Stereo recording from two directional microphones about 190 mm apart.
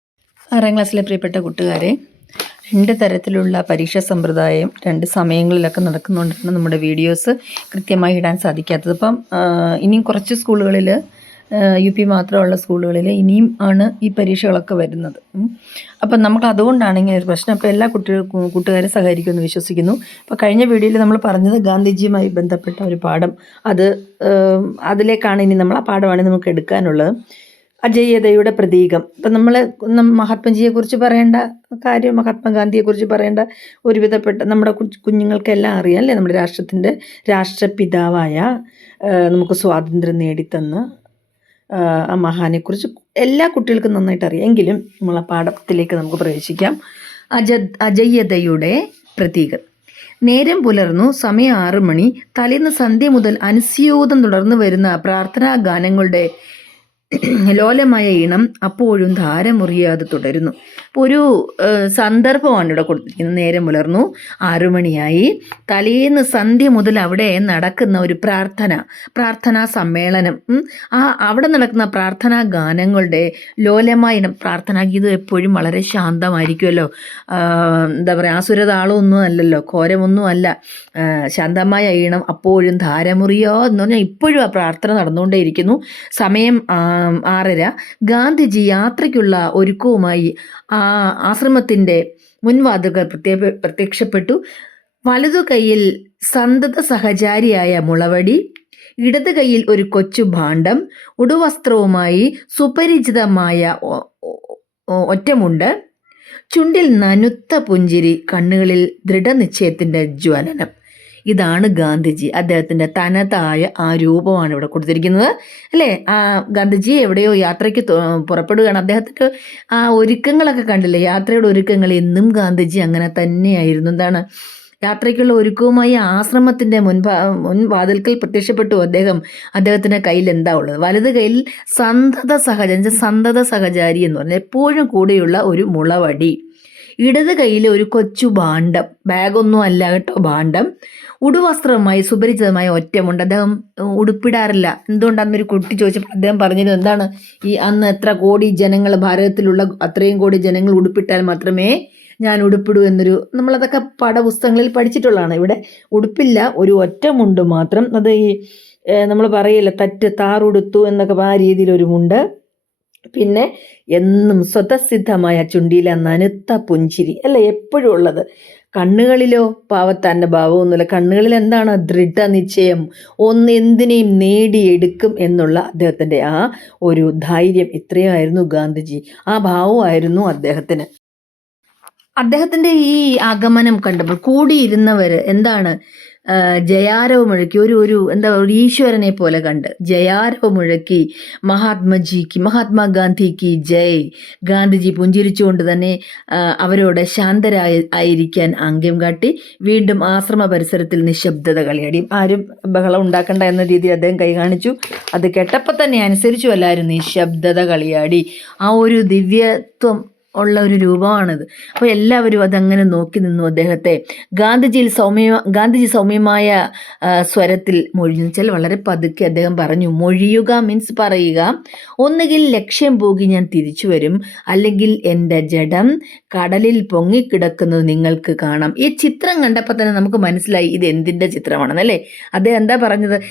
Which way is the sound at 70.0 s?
20° left (ahead or behind).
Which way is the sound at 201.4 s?
10° left (ahead or behind).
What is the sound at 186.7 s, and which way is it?
Speech, 20° left (ahead or behind).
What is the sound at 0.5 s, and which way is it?
Speech, 5° left (ahead or behind).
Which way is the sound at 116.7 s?
25° left (ahead or behind).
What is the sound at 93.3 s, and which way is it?
Speech, 25° left (ahead or behind).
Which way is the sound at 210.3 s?
20° left (ahead or behind).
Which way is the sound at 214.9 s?
Centre (ahead or behind).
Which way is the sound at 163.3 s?
15° left (ahead or behind).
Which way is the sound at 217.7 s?
15° left (ahead or behind).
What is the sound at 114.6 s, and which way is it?
Speech, 50° left (ahead or behind).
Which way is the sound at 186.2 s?
20° left (ahead or behind).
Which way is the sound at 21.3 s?
30° left (ahead or behind).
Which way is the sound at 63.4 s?
15° left (ahead or behind).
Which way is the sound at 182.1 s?
10° left (ahead or behind).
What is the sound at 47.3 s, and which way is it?
A woman's voice, 20° left (ahead or behind).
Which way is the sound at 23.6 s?
5° left (ahead or behind).